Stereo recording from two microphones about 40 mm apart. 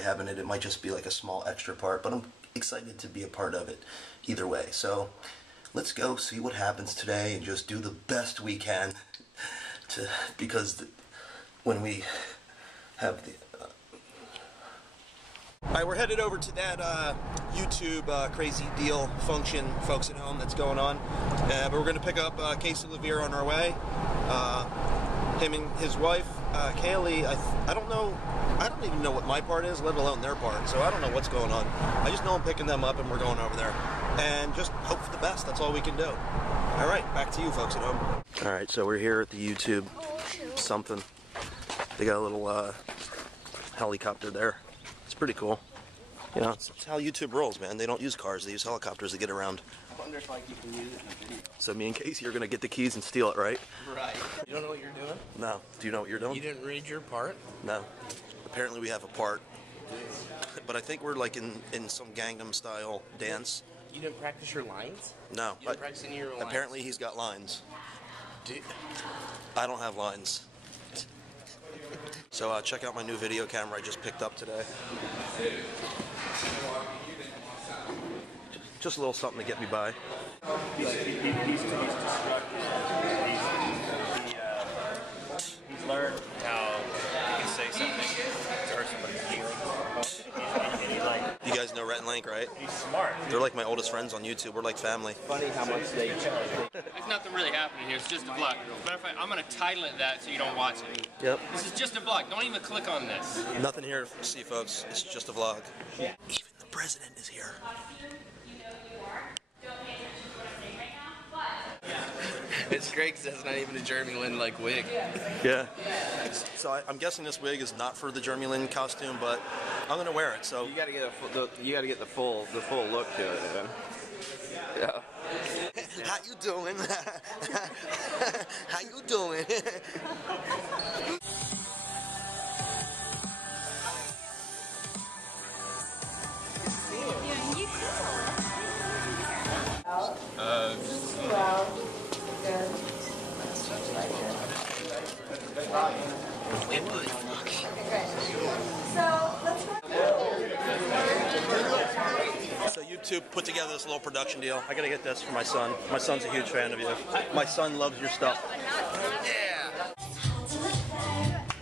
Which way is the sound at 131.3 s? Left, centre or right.
Left.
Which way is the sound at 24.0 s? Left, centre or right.
Left.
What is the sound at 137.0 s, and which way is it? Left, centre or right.
Music, left.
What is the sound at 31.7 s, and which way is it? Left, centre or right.
Speech, left.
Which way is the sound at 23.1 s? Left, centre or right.
Centre.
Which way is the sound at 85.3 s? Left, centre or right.
Centre.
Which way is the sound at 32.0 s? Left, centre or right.
Centre.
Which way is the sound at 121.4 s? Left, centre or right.
Left.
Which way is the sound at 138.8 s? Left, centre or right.
Left.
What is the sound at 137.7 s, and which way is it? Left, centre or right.
Music, left.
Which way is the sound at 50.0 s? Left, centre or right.
Left.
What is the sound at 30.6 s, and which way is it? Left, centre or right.
Speech, left.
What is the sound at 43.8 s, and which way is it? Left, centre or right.
Speech, left.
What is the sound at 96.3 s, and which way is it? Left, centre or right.
A man's voice, centre.